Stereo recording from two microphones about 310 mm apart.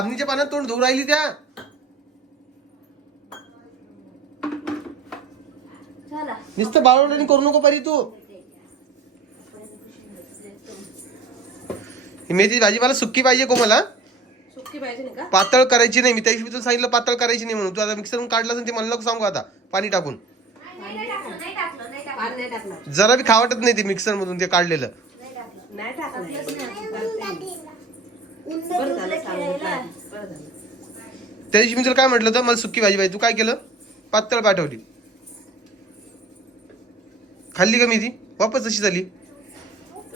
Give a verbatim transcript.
साबणीच्या पाण्यात तोंड धुवू राहिली त्या. नुसतं बाळवणी करू नको परी तू. मेथी भाजी मला सुक्की पाहिजे कोमला. सुक्की पाहिजे नाही का? पातळ करायची नाही. मी त्या दिवशी सांगितलं पातळ करायची नाही म्हणून. तू आता मिक्सरवरून काढलं असेल ते मला नको सांगू आता पाणी टाकून. जरा बी खावटत नाही ते मिक्सर मधून ते काढलेलं. त्या दिवशी मी तुला काय म्हटलं होतं मला सुक्की भाजी पाहिजे. तू काय केलं? पातळ पाठवली. खाल्ली का मी ती? वापस अशी झाली.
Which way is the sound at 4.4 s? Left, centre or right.
Centre.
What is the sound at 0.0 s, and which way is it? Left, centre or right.
Speech, centre.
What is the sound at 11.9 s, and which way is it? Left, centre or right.
Speech, centre.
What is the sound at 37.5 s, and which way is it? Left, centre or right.
A man's voice, centre.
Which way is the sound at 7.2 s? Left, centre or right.
Centre.